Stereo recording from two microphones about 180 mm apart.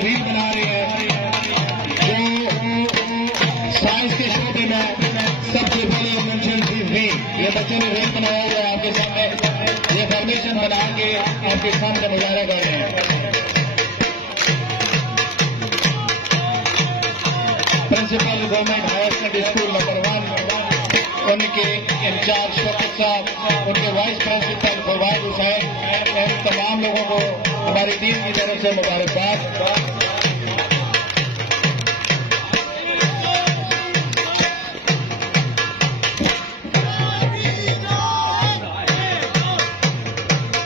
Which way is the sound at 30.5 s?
50° left (ahead or behind).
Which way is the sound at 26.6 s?
55° left (ahead or behind).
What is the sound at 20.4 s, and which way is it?
Music, 50° left (ahead or behind).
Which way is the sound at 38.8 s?
45° left (ahead or behind).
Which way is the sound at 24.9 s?
50° left (ahead or behind).